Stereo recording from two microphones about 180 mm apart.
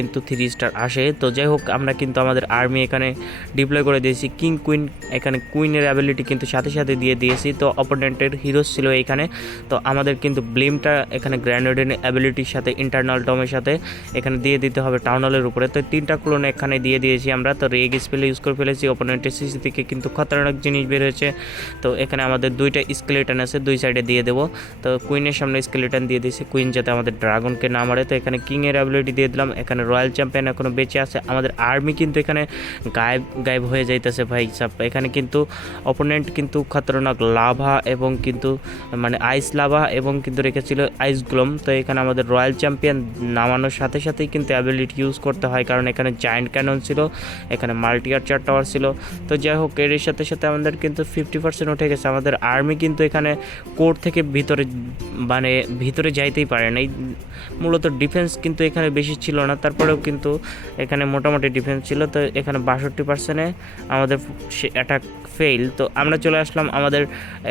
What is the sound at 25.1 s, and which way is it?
Speech, 15° right (ahead or behind).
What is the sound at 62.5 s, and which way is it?
Speech, 10° right (ahead or behind).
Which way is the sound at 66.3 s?
10° right (ahead or behind).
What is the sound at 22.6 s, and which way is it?
Speech, centre (ahead or behind).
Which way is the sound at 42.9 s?
20° right (ahead or behind).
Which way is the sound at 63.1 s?
5° left (ahead or behind).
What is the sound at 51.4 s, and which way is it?
Speech, 15° right (ahead or behind).